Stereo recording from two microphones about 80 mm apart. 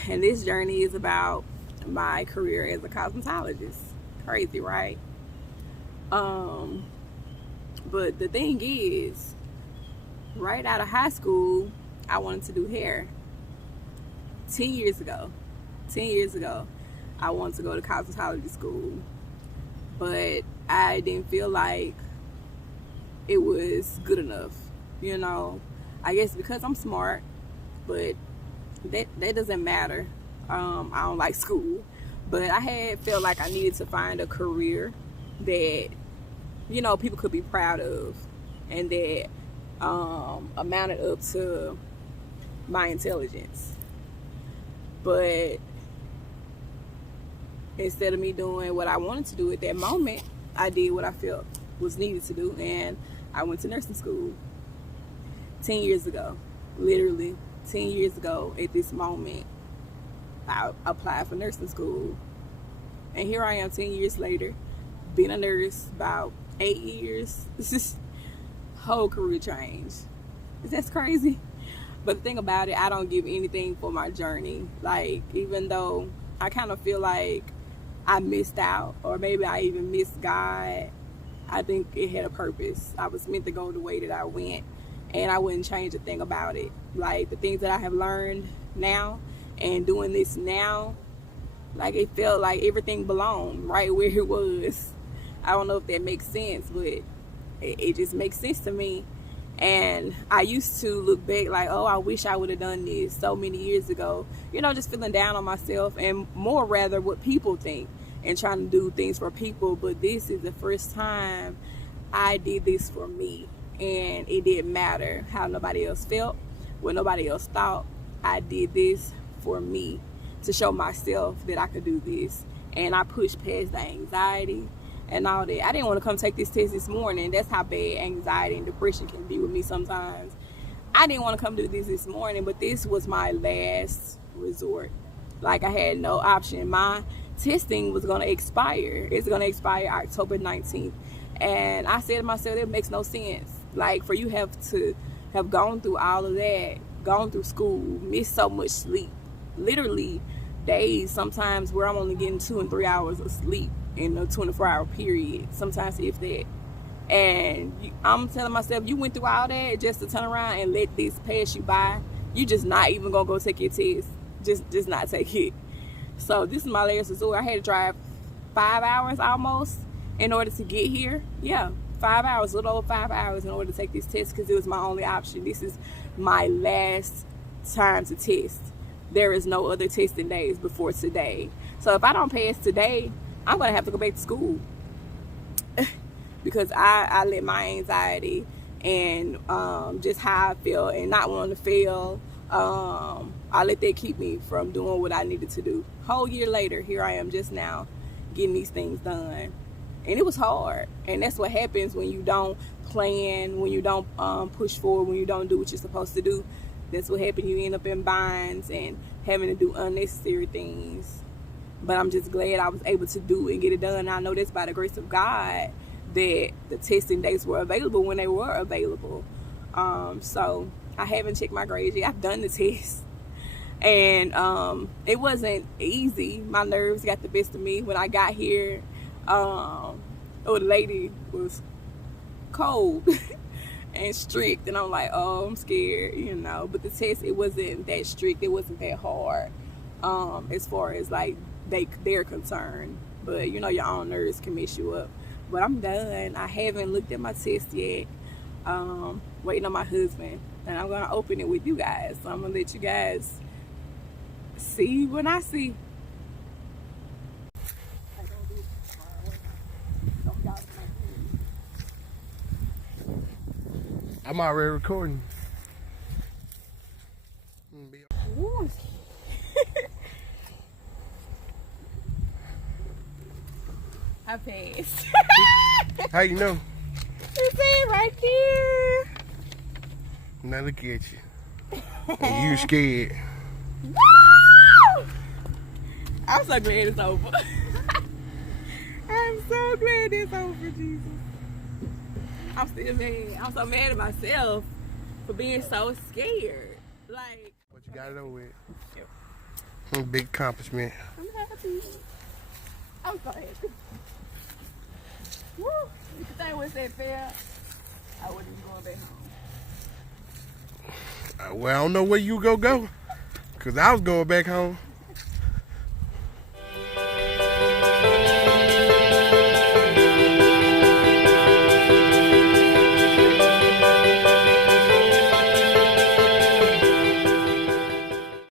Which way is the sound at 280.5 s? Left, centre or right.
Left.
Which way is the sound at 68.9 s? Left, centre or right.
Left.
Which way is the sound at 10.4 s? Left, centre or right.
Left.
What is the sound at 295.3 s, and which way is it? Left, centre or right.
Speech, left.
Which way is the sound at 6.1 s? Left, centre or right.
Left.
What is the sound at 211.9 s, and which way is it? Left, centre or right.
Speech, left.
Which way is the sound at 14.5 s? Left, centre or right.
Left.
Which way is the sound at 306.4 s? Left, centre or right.
Left.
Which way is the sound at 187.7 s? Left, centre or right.
Left.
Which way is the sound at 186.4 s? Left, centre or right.
Left.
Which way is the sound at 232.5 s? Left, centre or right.
Left.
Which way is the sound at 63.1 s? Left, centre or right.
Left.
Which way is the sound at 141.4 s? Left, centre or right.
Left.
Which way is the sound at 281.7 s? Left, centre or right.
Left.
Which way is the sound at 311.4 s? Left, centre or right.
Centre.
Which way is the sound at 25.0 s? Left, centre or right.
Left.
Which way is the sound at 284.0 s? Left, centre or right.
Left.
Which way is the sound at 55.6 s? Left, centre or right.
Left.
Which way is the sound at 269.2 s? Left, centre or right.
Left.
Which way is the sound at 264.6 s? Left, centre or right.
Left.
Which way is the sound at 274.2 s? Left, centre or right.
Left.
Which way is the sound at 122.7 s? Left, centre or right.
Left.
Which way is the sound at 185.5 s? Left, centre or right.
Left.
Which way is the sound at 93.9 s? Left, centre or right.
Left.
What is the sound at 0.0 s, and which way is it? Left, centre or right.
Speech, left.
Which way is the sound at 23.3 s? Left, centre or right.
Left.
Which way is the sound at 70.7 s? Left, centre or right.
Left.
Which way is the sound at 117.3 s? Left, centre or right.
Left.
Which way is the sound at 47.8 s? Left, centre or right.
Left.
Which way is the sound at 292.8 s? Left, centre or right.
Left.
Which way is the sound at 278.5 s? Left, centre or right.
Left.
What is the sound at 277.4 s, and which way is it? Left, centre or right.
Child singing, left.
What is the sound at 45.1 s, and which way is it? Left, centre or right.
Speech, left.